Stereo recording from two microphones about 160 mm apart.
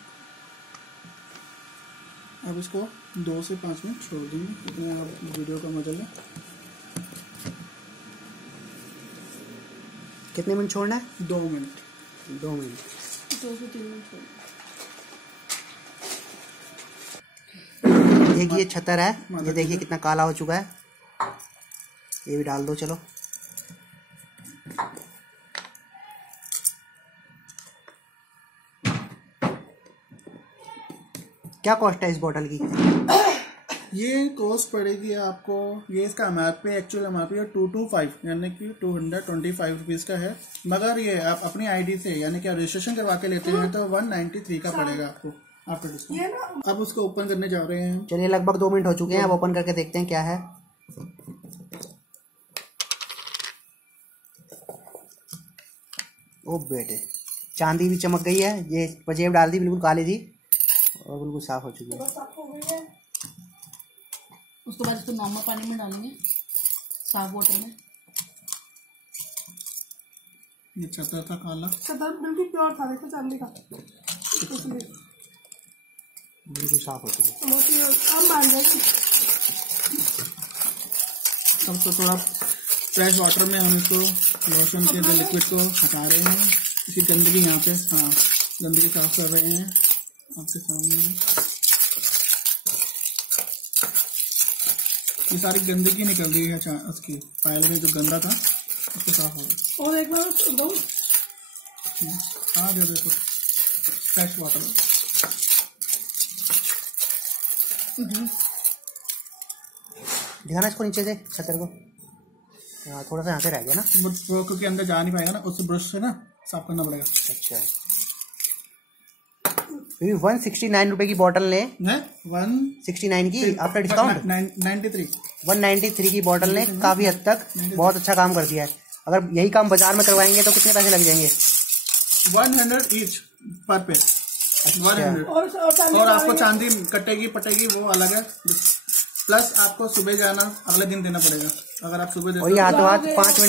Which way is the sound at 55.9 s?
Centre (ahead or behind).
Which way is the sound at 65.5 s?
50° left (ahead or behind).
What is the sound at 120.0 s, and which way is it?
Speech, 10° right (ahead or behind).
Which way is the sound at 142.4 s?
10° right (ahead or behind).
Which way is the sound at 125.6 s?
5° right (ahead or behind).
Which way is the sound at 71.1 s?
90° left.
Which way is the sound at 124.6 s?
90° left.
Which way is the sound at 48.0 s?
10° left (ahead or behind).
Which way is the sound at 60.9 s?
5° right (ahead or behind).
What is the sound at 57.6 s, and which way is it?
Speech, centre (ahead or behind).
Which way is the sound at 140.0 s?
90° left.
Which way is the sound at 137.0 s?
90° left.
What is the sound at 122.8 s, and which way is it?
Speech, centre (ahead or behind).